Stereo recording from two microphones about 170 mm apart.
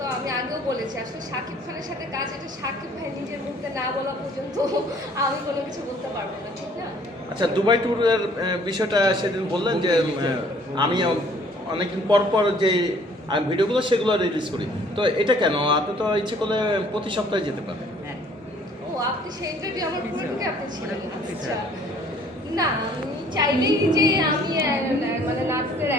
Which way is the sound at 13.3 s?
30° right (ahead or behind).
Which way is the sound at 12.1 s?
25° right (ahead or behind).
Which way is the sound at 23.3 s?
20° right (ahead or behind).